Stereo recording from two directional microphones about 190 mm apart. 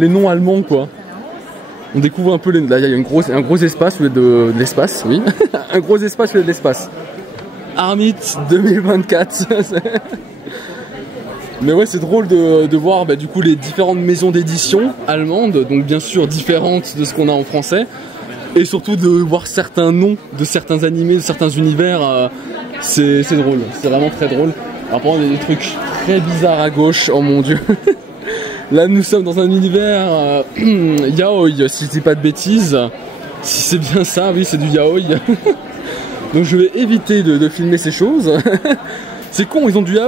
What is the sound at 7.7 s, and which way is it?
A man's voice, 35° right (ahead or behind).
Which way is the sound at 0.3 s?
25° right (ahead or behind).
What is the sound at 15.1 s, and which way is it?
Speech, 50° right (ahead or behind).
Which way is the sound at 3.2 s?
5° right (ahead or behind).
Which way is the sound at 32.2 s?
35° right (ahead or behind).